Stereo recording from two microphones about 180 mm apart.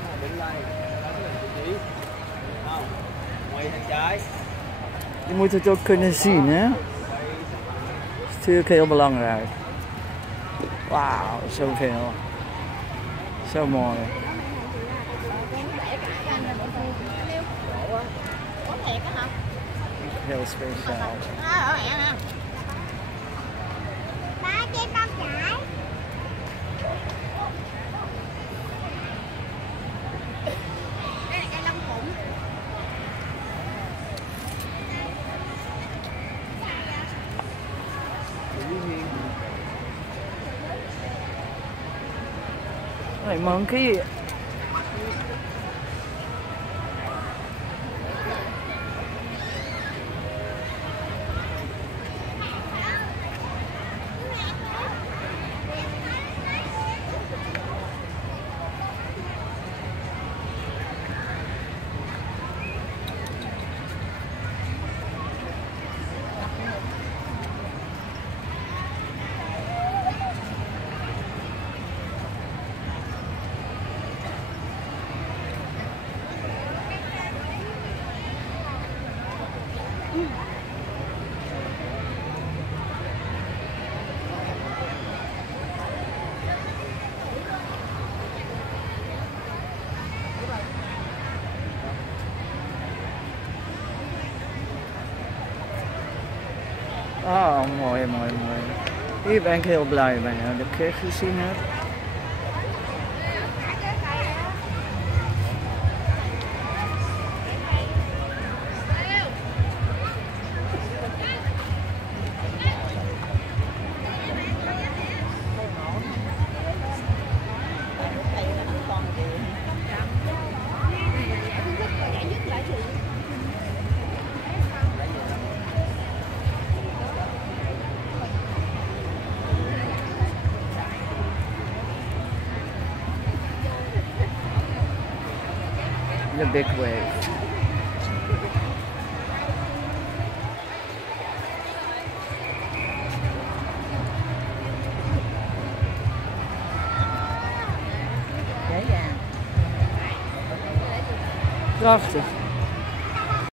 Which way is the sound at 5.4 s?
5° left (ahead or behind).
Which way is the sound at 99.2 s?
Centre (ahead or behind).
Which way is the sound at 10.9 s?
Centre (ahead or behind).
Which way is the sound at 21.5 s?
20° right (ahead or behind).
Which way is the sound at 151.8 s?
30° left (ahead or behind).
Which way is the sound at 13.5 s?
Centre (ahead or behind).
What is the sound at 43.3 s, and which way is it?
Speech, 10° right (ahead or behind).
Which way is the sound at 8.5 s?
15° left (ahead or behind).